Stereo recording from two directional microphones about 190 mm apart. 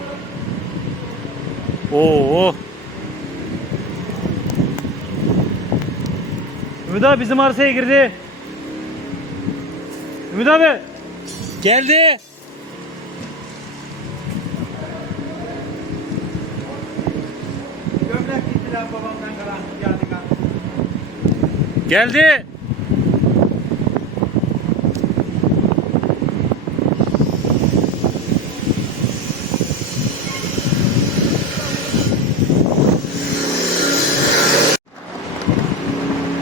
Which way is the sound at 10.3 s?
Centre (ahead or behind).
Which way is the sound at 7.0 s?
Centre (ahead or behind).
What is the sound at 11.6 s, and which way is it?
Speech, 35° right (ahead or behind).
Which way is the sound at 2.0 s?
15° left (ahead or behind).